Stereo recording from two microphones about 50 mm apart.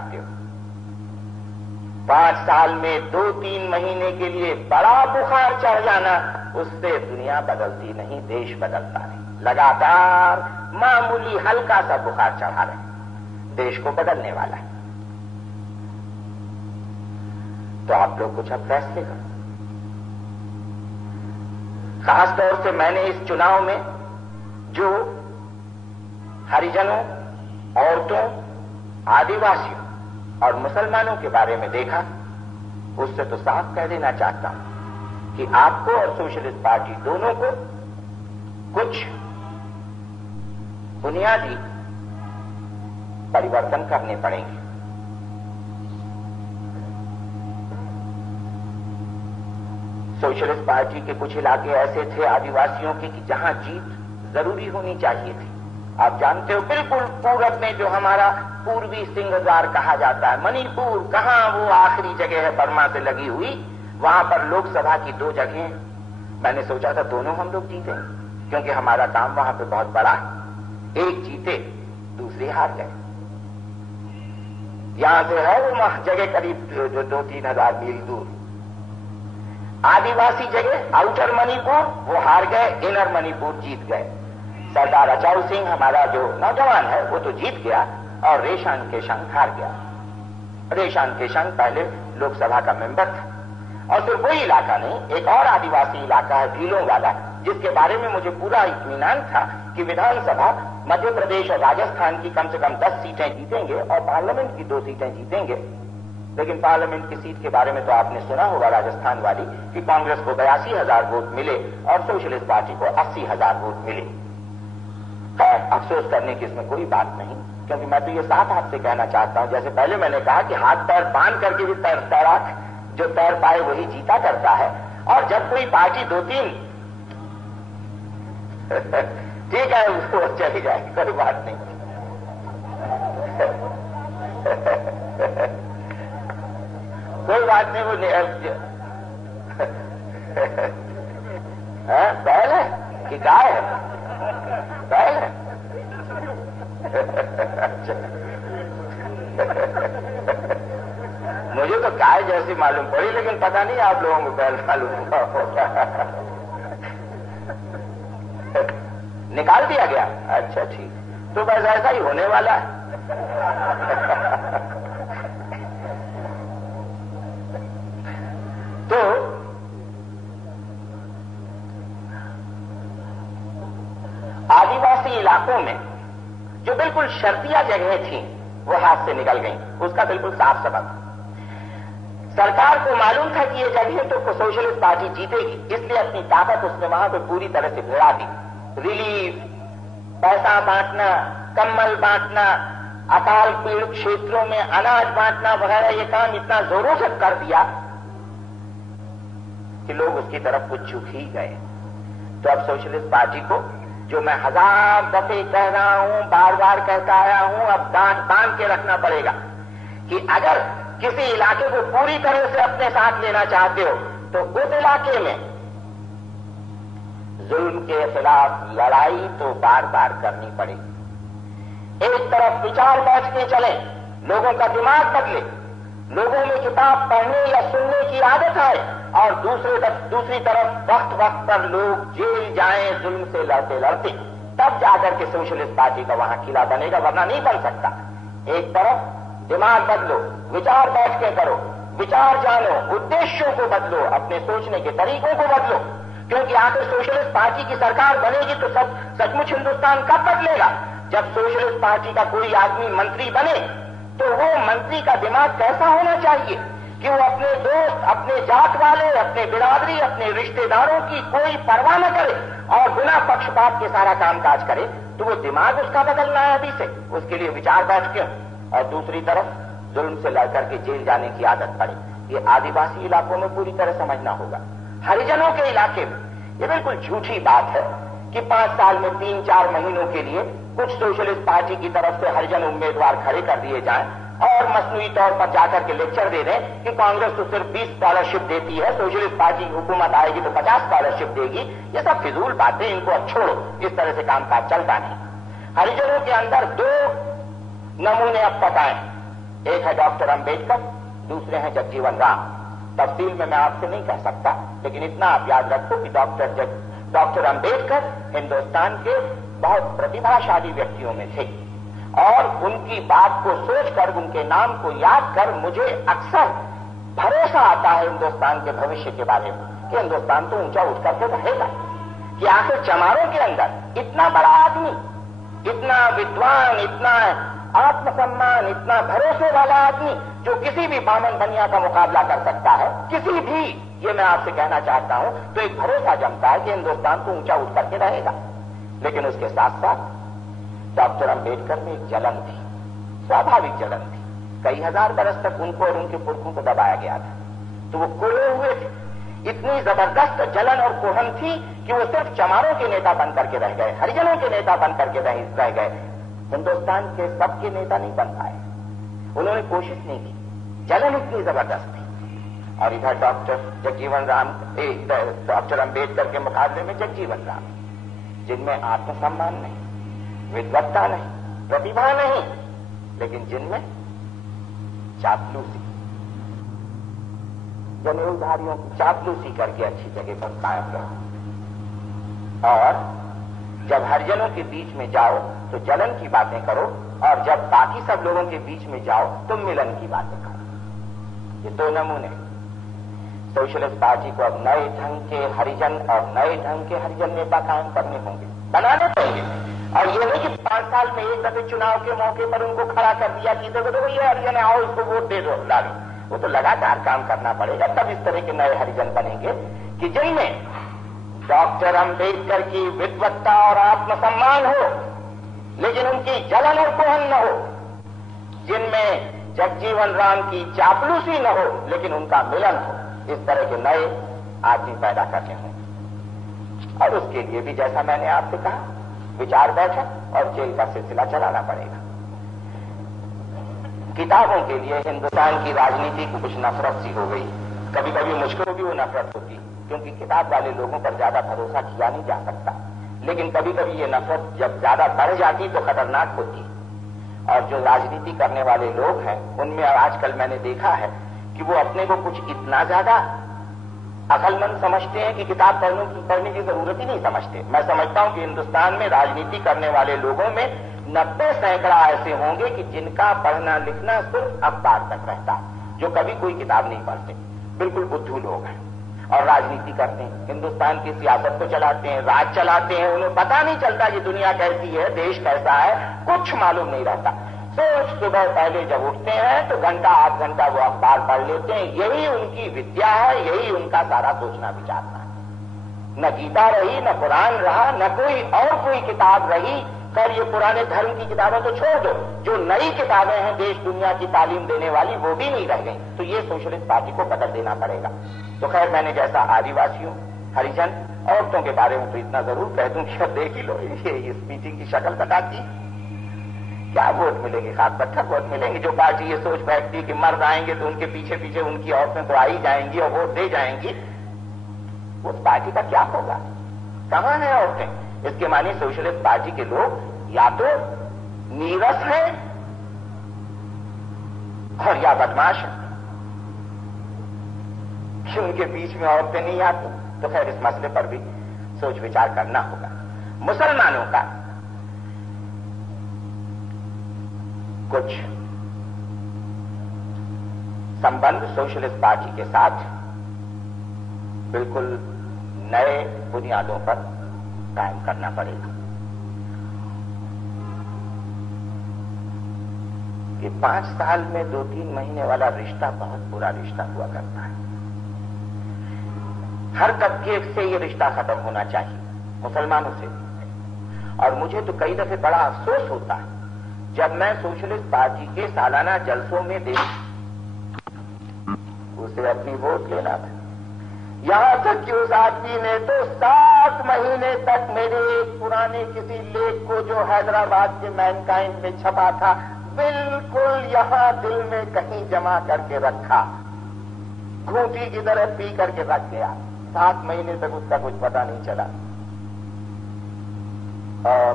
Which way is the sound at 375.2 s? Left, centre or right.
Centre.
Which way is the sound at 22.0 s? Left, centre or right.
Centre.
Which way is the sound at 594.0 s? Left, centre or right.
Centre.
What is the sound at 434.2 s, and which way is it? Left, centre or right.
A man's voice, centre.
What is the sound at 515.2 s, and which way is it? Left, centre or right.
A man's voice, centre.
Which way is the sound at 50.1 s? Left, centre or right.
Centre.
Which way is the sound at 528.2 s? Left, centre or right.
Centre.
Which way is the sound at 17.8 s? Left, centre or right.
Centre.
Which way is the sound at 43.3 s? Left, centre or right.
Centre.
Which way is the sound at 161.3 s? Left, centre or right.
Centre.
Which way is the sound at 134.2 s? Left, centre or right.
Centre.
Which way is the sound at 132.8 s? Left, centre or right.
Centre.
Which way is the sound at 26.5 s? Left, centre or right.
Centre.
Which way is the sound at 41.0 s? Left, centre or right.
Centre.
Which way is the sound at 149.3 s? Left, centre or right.
Centre.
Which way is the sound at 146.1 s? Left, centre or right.
Centre.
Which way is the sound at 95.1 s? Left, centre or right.
Centre.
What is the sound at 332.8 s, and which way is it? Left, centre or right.
A man's voice, centre.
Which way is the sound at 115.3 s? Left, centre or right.
Centre.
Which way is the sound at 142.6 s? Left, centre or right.
Centre.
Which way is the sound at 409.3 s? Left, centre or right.
Centre.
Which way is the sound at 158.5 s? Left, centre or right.
Centre.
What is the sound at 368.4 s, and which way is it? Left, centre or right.
A man's voice, centre.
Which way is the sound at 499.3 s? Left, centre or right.
Centre.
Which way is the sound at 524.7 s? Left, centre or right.
Centre.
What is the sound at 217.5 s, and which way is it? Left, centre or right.
Music, centre.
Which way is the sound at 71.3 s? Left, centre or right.
Centre.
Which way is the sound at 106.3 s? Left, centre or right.
Centre.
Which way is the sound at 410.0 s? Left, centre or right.
Centre.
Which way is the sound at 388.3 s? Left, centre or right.
Centre.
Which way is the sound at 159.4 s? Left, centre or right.
Centre.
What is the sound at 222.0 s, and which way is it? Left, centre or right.
Music, centre.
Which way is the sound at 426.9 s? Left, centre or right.
Centre.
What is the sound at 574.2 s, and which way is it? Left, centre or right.
Music, centre.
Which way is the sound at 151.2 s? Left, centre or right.
Centre.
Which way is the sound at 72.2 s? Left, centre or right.
Centre.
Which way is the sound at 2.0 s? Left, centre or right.
Centre.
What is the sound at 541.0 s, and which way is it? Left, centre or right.
A man's voice, centre.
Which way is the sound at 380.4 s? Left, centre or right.
Centre.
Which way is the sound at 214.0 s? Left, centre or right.
Centre.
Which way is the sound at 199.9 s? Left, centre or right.
Centre.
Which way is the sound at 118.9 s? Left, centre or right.
Centre.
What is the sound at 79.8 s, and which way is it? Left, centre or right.
A man's voice, centre.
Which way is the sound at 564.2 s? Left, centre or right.
Centre.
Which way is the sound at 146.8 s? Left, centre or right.
Centre.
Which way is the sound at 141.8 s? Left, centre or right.
Centre.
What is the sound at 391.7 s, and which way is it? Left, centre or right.
A man's voice, centre.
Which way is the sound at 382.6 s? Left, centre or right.
Centre.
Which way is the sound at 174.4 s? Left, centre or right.
Centre.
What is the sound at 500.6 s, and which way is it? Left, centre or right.
A man's voice, centre.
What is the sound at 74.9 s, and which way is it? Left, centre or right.
A man's voice, centre.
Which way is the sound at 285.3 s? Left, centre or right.
Centre.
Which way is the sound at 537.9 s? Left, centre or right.
Centre.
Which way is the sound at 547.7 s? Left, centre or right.
Centre.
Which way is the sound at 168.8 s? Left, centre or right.
Centre.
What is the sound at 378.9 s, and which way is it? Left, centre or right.
A man's voice, centre.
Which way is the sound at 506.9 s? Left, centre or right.
Centre.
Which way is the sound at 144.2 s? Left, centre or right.
Centre.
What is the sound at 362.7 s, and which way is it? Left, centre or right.
A man's voice, centre.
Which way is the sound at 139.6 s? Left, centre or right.
Centre.